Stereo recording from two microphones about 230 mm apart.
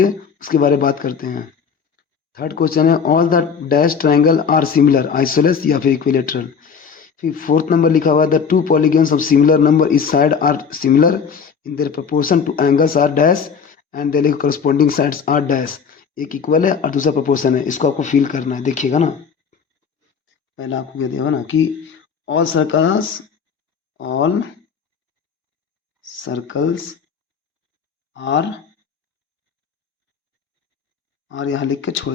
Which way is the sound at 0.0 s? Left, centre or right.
Left.